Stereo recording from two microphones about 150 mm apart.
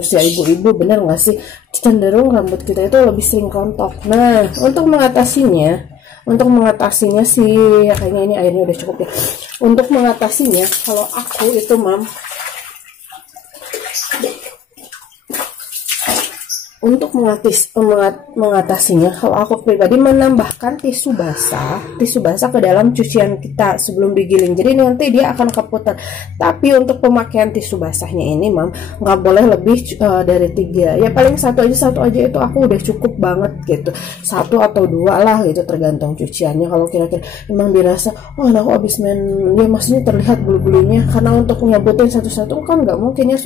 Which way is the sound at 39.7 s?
15° left (ahead or behind).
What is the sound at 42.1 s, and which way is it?
A woman's voice, 20° left (ahead or behind).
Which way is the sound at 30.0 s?
10° left (ahead or behind).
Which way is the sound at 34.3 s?
20° left (ahead or behind).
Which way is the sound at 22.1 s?
10° left (ahead or behind).